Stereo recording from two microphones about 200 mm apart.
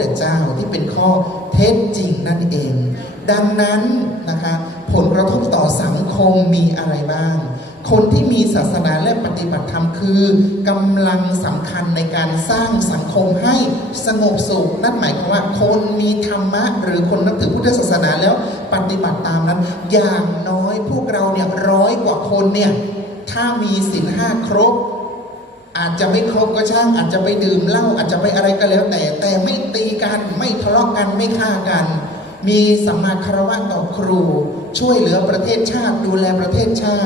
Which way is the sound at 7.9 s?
60° left (ahead or behind).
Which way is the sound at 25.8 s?
60° left (ahead or behind).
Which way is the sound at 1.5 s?
60° left (ahead or behind).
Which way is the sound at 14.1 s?
60° left (ahead or behind).